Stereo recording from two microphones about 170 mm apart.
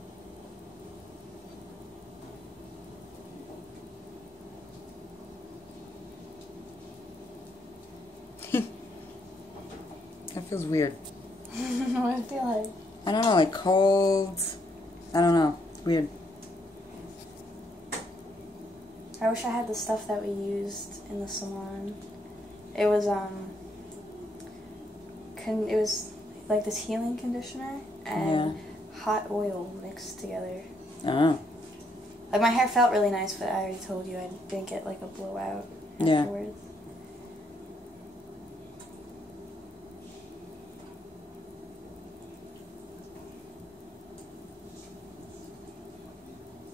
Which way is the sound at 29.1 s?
Centre (ahead or behind).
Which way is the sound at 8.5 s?
15° left (ahead or behind).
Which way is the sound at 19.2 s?
5° right (ahead or behind).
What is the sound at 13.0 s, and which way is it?
Speech, 25° left (ahead or behind).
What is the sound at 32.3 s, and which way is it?
A woman's voice, 5° right (ahead or behind).